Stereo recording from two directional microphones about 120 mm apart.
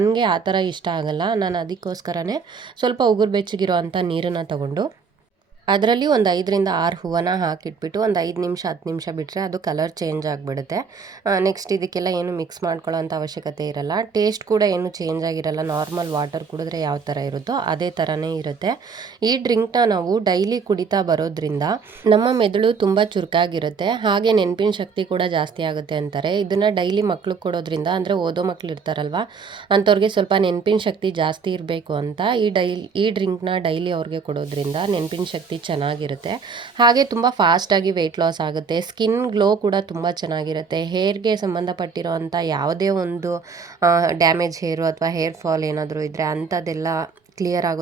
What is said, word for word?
ನನಗೆ ಆ ಥರ ಇಷ್ಟ ಆಗಲ್ಲ. ನಾನು ಅದಕ್ಕೋಸ್ಕರನೇ ಸ್ವಲ್ಪ ಉಗುರು ಬೆಚ್ಚಗಿರೋ ಅಂಥ ನೀರನ್ನು ತಗೊಂಡು ಅದರಲ್ಲಿ ಒಂದು ಐದರಿಂದ ಆರು ಹೂವನ್ನ ಹಾಕಿಟ್ಬಿಟ್ಟು ಒಂದು ಐದು ನಿಮಿಷ ಹತ್ತು ನಿಮಿಷ ಬಿಟ್ಟರೆ ಅದು ಕಲರ್ ಚೇಂಜ್ ಆಗಿಬಿಡುತ್ತೆ. ನೆಕ್ಸ್ಟ್ ಇದಕ್ಕೆಲ್ಲ ಏನು ಮಿಕ್ಸ್ ಮಾಡ್ಕೊಳ್ಳೋ ಅಂಥ ಅವಶ್ಯಕತೆ ಇರಲ್ಲ. ಟೇಸ್ಟ್ ಕೂಡ ಏನು ಚೇಂಜ್ ಆಗಿರಲ್ಲ. ನಾರ್ಮಲ್ ವಾಟರ್ ಕುಡಿದ್ರೆ ಯಾವ ಥರ ಇರುತ್ತೋ ಅದೇ ಥರನೇ ಇರುತ್ತೆ. ಈ ಡ್ರಿಂಕ್ನ ನಾವು ಡೈಲಿ ಕುಡಿತಾ ಬರೋದ್ರಿಂದ ನಮ್ಮ ಮೆದುಳು ತುಂಬ ಚುರುಕಾಗಿರುತ್ತೆ, ಹಾಗೆ ನೆನಪಿನ ಶಕ್ತಿ ಕೂಡ ಜಾಸ್ತಿ ಆಗುತ್ತೆ ಅಂತಾರೆ. ಇದನ್ನು ಡೈಲಿ ಮಕ್ಳಿಗೆ ಕೊಡೋದ್ರಿಂದ, ಅಂದರೆ ಓದೋ ಮಕ್ಳು ಇರ್ತಾರಲ್ವ ಅಂಥವ್ರಿಗೆ ಸ್ವಲ್ಪ ನೆನಪಿನ ಶಕ್ತಿ ಜಾಸ್ತಿ ಇರಬೇಕು ಅಂತ ಈ ಡೈಲಿ ಈ ಡ್ರಿಂಕ್ನ ಡೈಲಿ ಅವ್ರಿಗೆ ಕೊಡೋದ್ರಿಂದ ನೆನಪಿನ ಶಕ್ತಿ ಚೆನ್ನಾಗಿರುತ್ತೆ. ಹಾಗೆ ತುಂಬ ಫಾಸ್ಟಾಗಿ ವೆಯ್ಟ್ ಲಾಸ್ ಆಗುತ್ತೆ. ಸ್ಕಿನ್ ಗ್ಲೋ ಕೂಡ ತುಂಬ ಚೆನ್ನಾಗಿರುತ್ತೆ. ಹೇರ್ಗೆ ಸಂಬಂಧಪಟ್ಟಿರೋ ಅಂಥ ಯಾವುದೇ ಒಂದು ಡ್ಯಾಮೇಜ್ ಹೇರು ಅಥವಾ ಹೇರ್ ಫಾಲ್ ಏನಾದರೂ ಇದ್ದರೆ ಅಂಥದ್ದೆಲ್ಲ ಕ್ಲಿಯರ್ ಆಗುತ್ತೆ.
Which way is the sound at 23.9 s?
40° right (ahead or behind).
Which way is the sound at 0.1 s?
40° right (ahead or behind).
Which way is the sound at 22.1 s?
45° right (ahead or behind).